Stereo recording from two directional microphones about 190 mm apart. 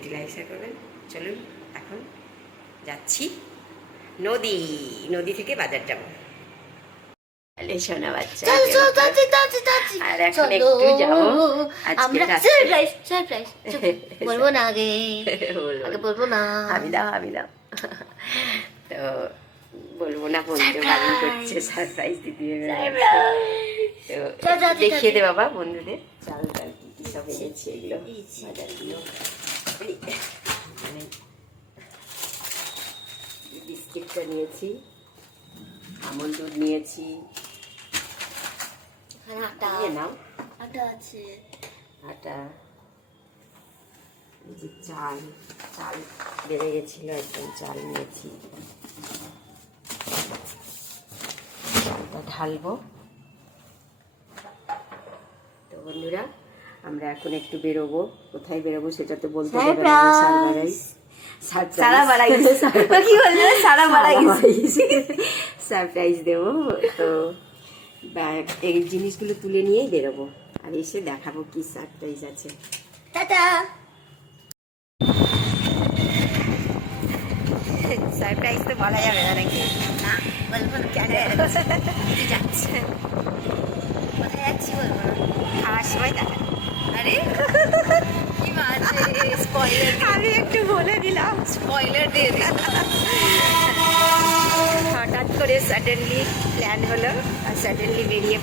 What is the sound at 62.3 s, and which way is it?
A woman's voice, 10° left (ahead or behind).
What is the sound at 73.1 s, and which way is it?
A woman's voice, 5° right (ahead or behind).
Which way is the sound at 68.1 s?
35° left (ahead or behind).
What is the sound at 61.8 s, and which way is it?
A woman's voice, 10° right (ahead or behind).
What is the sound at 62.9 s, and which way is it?
A woman's voice, 10° right (ahead or behind).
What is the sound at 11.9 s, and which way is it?
Speech, centre (ahead or behind).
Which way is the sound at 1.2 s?
5° left (ahead or behind).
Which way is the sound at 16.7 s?
10° left (ahead or behind).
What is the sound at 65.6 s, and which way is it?
A woman's voice, 15° left (ahead or behind).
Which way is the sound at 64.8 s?
10° right (ahead or behind).